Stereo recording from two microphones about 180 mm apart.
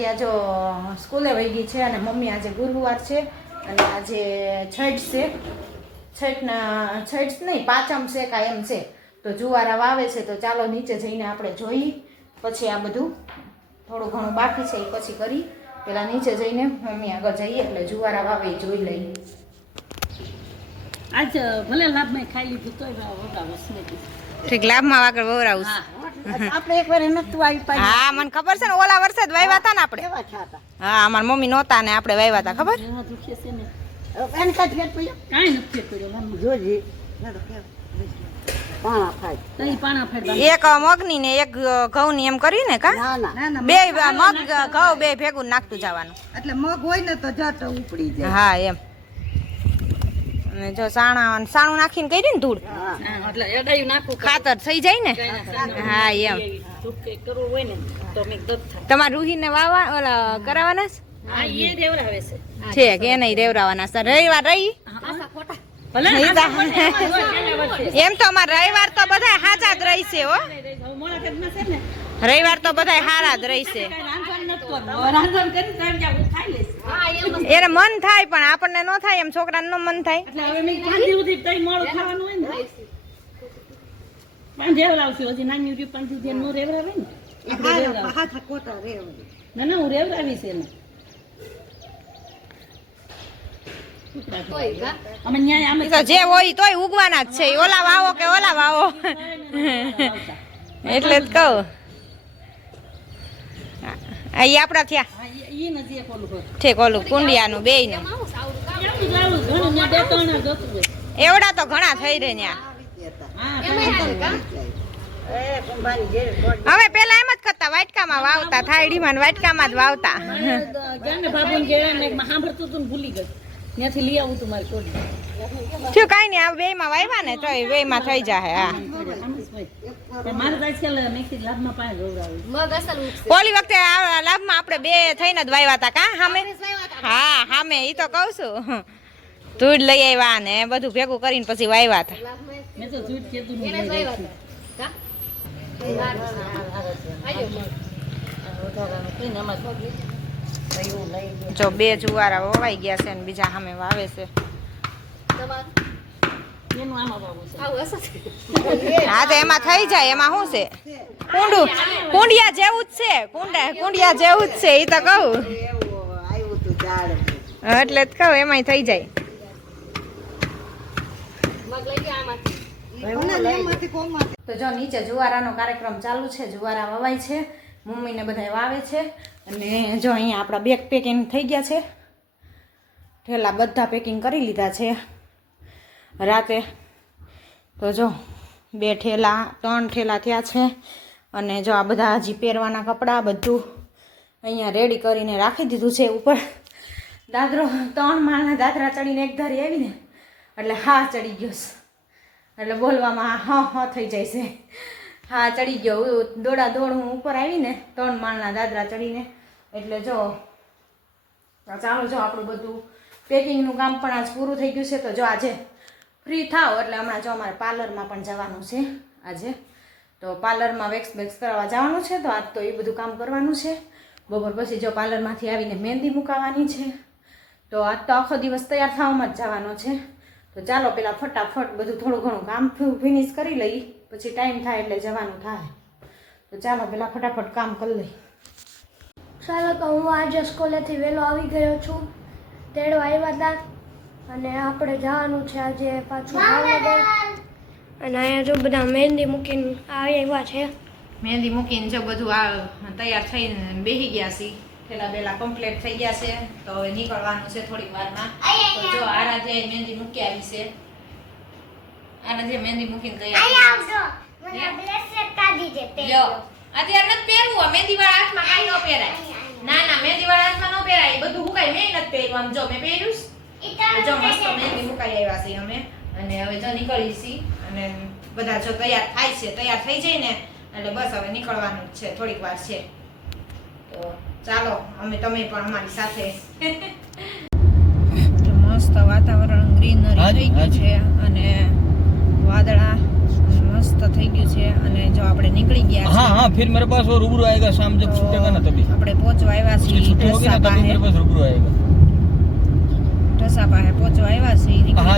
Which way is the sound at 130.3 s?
35° right (ahead or behind).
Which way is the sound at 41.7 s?
20° left (ahead or behind).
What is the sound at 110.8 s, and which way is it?
Speech, 5° right (ahead or behind).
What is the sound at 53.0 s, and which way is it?
A woman's voice, 55° right (ahead or behind).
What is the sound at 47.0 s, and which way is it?
Speech, 5° right (ahead or behind).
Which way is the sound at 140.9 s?
Centre (ahead or behind).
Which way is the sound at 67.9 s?
Centre (ahead or behind).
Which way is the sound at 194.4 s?
20° left (ahead or behind).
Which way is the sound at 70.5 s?
60° right (ahead or behind).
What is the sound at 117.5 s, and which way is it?
A woman's voice, 5° right (ahead or behind).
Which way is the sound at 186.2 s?
10° left (ahead or behind).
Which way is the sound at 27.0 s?
Centre (ahead or behind).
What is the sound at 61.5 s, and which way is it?
A woman's voice, 50° right (ahead or behind).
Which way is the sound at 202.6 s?
5° right (ahead or behind).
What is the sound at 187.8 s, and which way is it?
A woman's voice, 10° left (ahead or behind).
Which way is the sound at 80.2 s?
60° right (ahead or behind).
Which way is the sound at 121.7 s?
40° right (ahead or behind).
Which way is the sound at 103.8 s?
5° right (ahead or behind).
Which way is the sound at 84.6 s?
60° right (ahead or behind).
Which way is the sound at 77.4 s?
5° right (ahead or behind).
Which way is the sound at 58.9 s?
10° left (ahead or behind).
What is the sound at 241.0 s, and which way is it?
Child singing, 10° right (ahead or behind).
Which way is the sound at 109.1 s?
35° right (ahead or behind).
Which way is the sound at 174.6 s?
10° right (ahead or behind).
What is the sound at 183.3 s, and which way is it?
A woman's voice, 20° left (ahead or behind).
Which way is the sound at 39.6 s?
20° right (ahead or behind).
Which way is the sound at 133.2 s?
Centre (ahead or behind).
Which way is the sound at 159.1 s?
5° right (ahead or behind).